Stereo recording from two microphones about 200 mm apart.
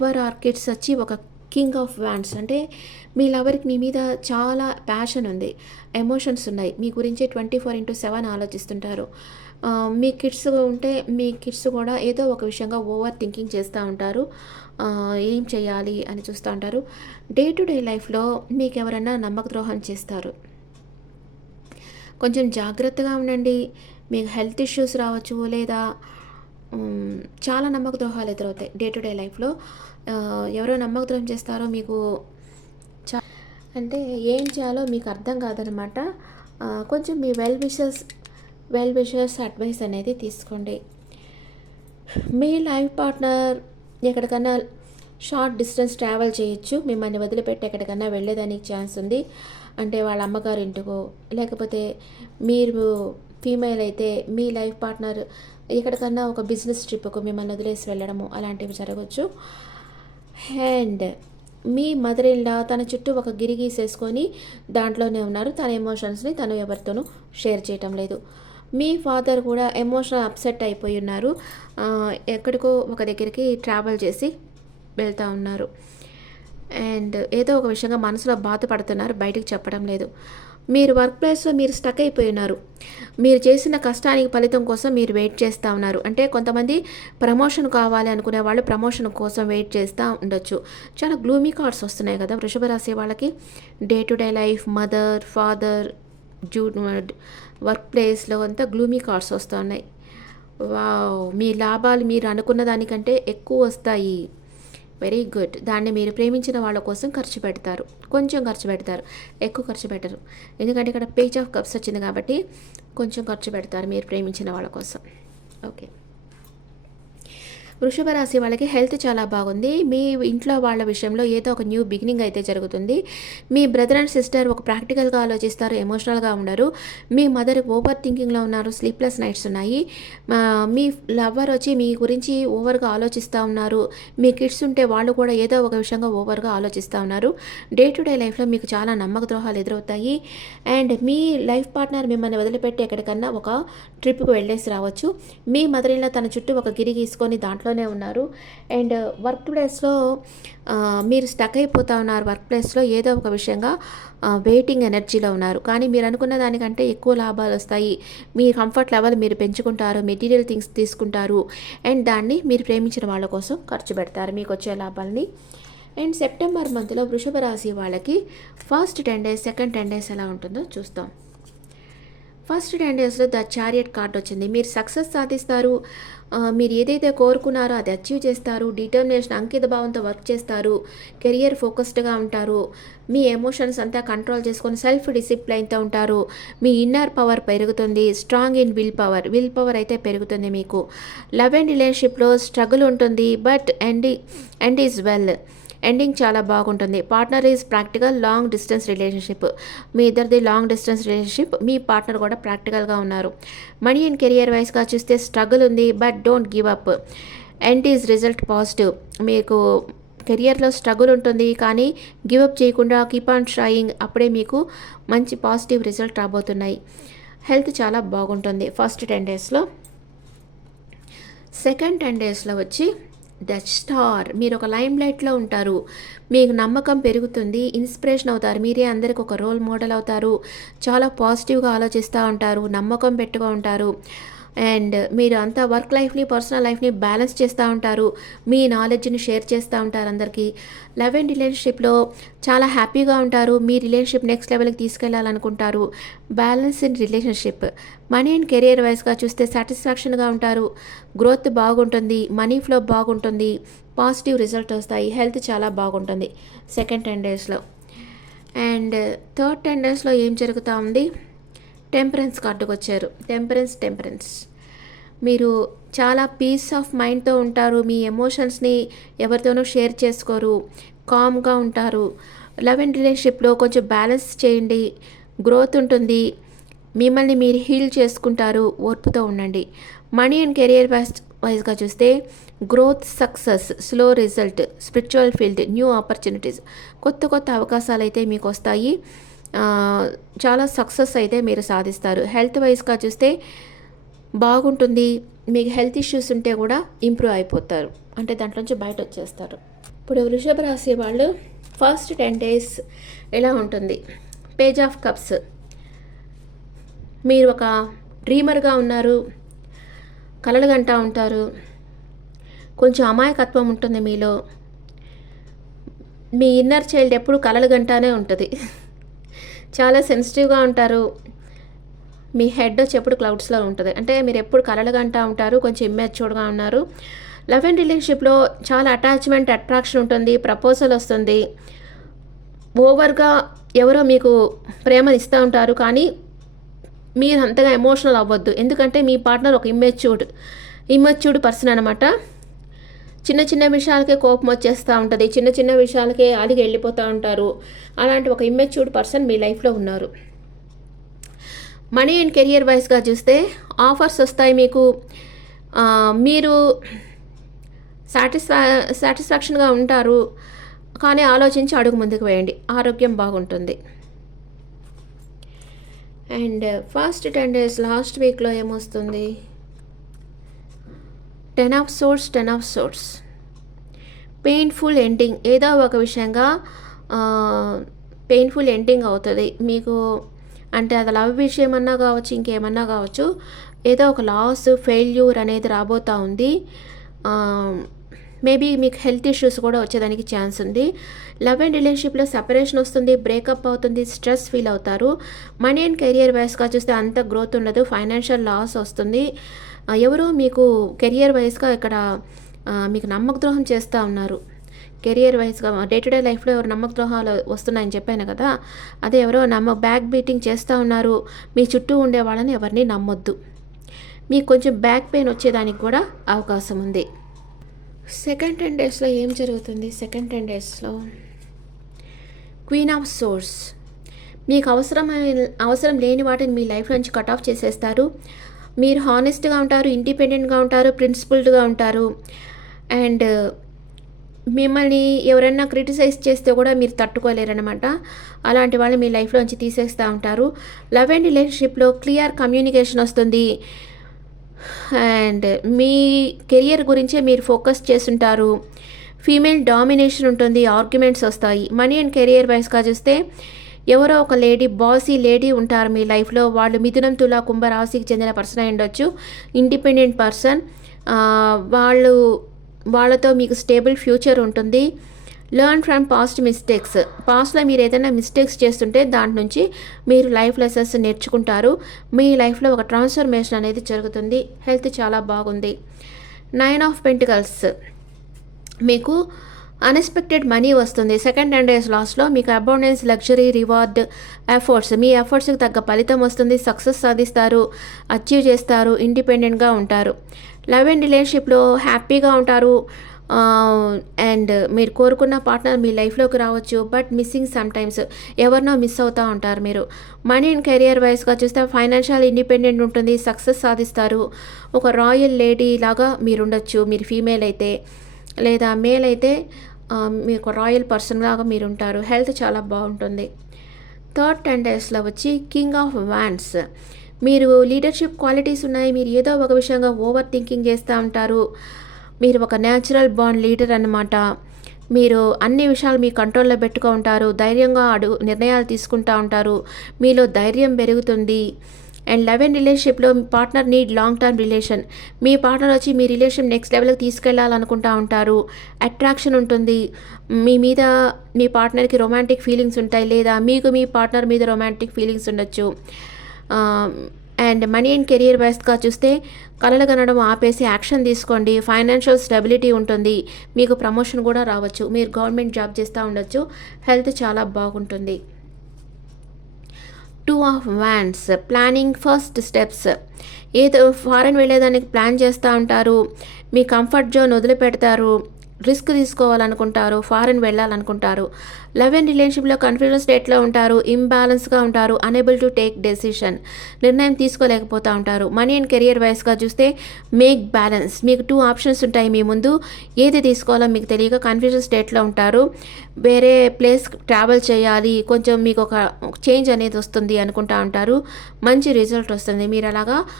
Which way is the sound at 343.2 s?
60° right (ahead or behind).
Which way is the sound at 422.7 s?
55° right (ahead or behind).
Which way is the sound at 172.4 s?
55° right (ahead or behind).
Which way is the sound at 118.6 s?
45° right (ahead or behind).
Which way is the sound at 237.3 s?
50° right (ahead or behind).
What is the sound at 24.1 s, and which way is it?
A woman's voice, 40° right (ahead or behind).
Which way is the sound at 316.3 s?
60° right (ahead or behind).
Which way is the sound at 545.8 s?
55° right (ahead or behind).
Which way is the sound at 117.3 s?
35° right (ahead or behind).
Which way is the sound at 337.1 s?
60° right (ahead or behind).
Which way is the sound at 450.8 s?
55° right (ahead or behind).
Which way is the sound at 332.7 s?
60° right (ahead or behind).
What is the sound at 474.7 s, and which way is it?
Speech, 55° right (ahead or behind).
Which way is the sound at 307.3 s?
55° right (ahead or behind).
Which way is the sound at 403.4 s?
60° right (ahead or behind).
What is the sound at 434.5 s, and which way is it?
A woman's voice, 55° right (ahead or behind).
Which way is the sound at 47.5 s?
20° right (ahead or behind).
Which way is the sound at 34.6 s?
20° right (ahead or behind).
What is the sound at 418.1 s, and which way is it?
A woman's voice, 50° right (ahead or behind).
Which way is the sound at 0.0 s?
50° right (ahead or behind).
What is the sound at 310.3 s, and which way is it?
A woman's voice, 55° right (ahead or behind).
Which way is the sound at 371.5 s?
55° right (ahead or behind).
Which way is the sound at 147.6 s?
10° right (ahead or behind).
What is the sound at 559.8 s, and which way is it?
A woman's voice, 55° right (ahead or behind).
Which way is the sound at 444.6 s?
55° right (ahead or behind).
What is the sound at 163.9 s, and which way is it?
Speech, 10° right (ahead or behind).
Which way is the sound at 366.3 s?
35° right (ahead or behind).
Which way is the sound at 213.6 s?
50° right (ahead or behind).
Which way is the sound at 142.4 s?
25° right (ahead or behind).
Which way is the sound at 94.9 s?
50° right (ahead or behind).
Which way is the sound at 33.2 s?
20° right (ahead or behind).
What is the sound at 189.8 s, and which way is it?
A woman's voice, 50° right (ahead or behind).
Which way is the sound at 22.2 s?
40° right (ahead or behind).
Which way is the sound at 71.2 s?
45° right (ahead or behind).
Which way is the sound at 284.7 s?
50° right (ahead or behind).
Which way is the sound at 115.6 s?
45° right (ahead or behind).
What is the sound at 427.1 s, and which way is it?
A woman's voice, 55° right (ahead or behind).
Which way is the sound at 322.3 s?
60° right (ahead or behind).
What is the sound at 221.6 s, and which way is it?
A woman's voice, 50° right (ahead or behind).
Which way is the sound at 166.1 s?
25° right (ahead or behind).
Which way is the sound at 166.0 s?
25° right (ahead or behind).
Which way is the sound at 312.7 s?
60° right (ahead or behind).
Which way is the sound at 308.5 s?
50° right (ahead or behind).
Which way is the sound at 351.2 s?
50° right (ahead or behind).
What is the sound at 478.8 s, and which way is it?
Speech, 55° right (ahead or behind).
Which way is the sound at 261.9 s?
50° right (ahead or behind).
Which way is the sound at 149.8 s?
30° right (ahead or behind).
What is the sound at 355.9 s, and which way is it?
A woman's voice, 55° right (ahead or behind).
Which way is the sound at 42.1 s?
25° right (ahead or behind).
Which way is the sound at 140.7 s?
35° right (ahead or behind).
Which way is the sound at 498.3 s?
55° right (ahead or behind).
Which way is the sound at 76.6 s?
50° right (ahead or behind).